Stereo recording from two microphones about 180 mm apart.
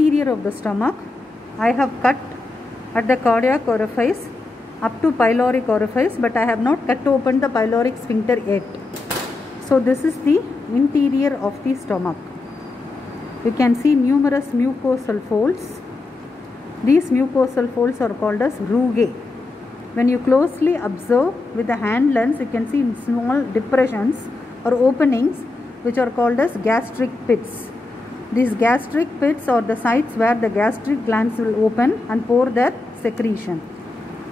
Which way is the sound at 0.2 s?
15° left (ahead or behind).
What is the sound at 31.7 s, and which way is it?
A woman's voice, 10° left (ahead or behind).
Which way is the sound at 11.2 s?
15° left (ahead or behind).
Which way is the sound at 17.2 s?
15° left (ahead or behind).